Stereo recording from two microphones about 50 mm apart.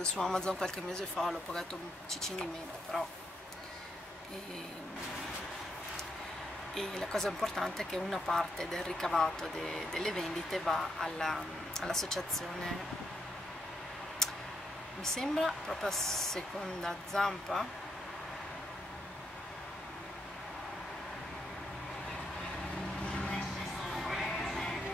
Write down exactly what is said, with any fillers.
Su Amazon qualche mese fa l'ho pagato un cicin di meno, però e, e la cosa importante è che una parte del ricavato de, delle vendite va all'associazione, mi sembra proprio a Seconda Zampa,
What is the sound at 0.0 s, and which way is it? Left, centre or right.
Speech, centre.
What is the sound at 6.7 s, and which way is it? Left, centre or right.
Speech, centre.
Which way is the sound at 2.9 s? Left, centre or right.
Centre.